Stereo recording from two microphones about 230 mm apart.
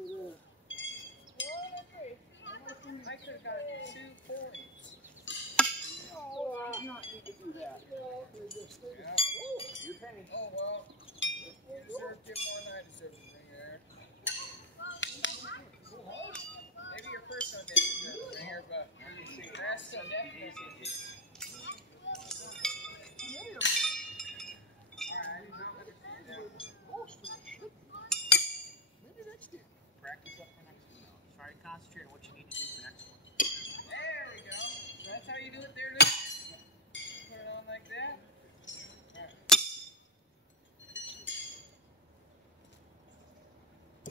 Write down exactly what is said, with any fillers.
I could have got two points. Oh, well, you not need to do that. Yeah. Oh, you're penny. Oh, well. You deserved it more than I deserved the ringer. Maybe your first one didn't deserve the ringer, but last one definitely. Alright, I'm not going to do that. Maybe next year. Practice up for next one. Try to concentrate on what you need to do for next one. There we go. So that's how you do it there, Luke? Put it on like that. Alright.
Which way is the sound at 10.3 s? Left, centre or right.
Left.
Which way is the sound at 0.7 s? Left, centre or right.
Left.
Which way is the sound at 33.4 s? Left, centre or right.
Left.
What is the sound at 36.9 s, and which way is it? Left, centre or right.
Clink, left.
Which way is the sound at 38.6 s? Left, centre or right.
Left.